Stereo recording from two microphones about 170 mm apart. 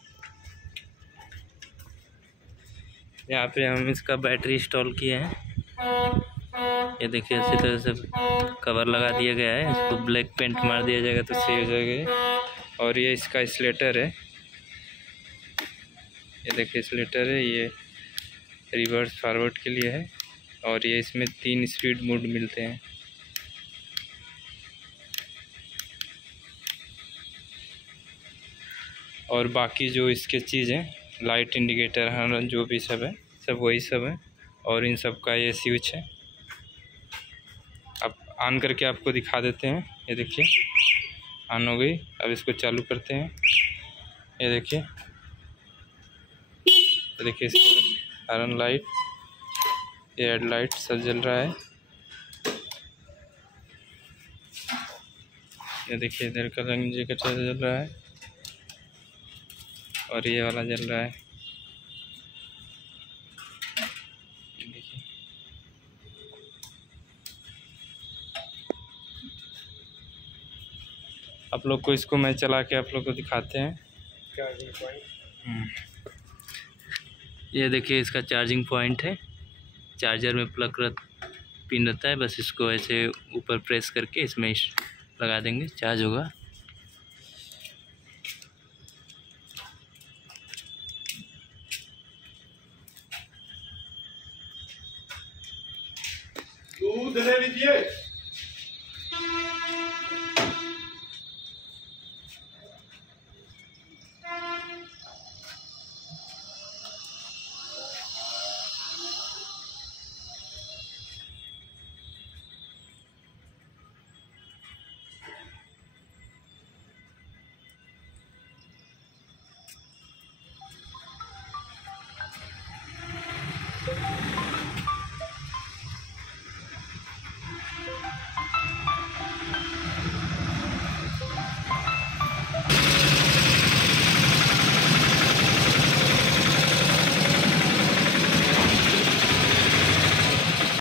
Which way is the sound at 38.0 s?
5° right (ahead or behind).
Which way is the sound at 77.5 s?
Centre (ahead or behind).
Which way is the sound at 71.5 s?
5° left (ahead or behind).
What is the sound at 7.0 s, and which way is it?
Speech, 5° left (ahead or behind).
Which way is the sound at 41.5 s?
5° left (ahead or behind).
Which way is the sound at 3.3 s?
5° left (ahead or behind).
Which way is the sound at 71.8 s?
15° right (ahead or behind).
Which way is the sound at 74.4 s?
45° left (ahead or behind).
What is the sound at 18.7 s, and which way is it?
Speech, 5° left (ahead or behind).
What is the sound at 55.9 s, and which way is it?
Speech, 5° left (ahead or behind).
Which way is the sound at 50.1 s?
Centre (ahead or behind).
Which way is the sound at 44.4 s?
5° right (ahead or behind).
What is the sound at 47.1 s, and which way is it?
Speech, centre (ahead or behind).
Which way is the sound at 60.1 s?
Centre (ahead or behind).